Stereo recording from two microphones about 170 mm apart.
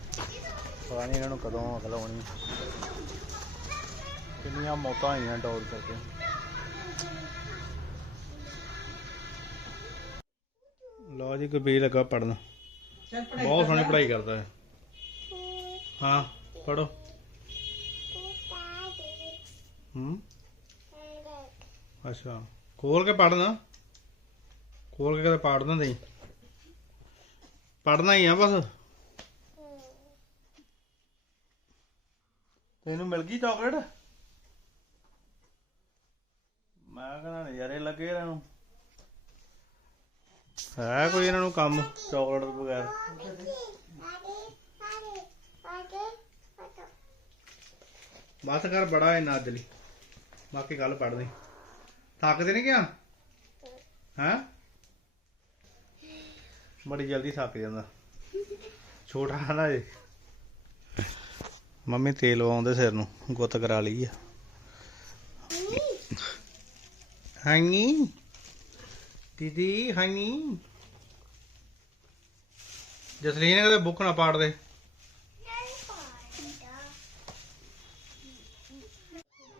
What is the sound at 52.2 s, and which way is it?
Speech, 85° left.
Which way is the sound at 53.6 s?
Centre (ahead or behind).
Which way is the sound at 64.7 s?
20° right (ahead or behind).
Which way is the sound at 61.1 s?
35° right (ahead or behind).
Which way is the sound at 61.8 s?
20° right (ahead or behind).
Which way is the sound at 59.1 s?
5° right (ahead or behind).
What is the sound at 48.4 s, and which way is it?
Speech, 65° left (ahead or behind).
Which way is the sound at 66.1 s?
Centre (ahead or behind).